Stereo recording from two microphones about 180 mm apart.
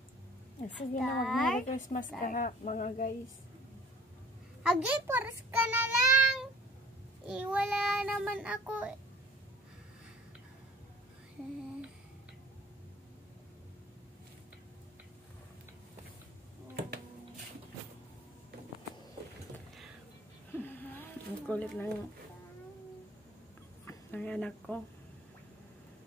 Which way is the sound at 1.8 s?
45° left (ahead or behind).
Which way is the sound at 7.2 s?
5° right (ahead or behind).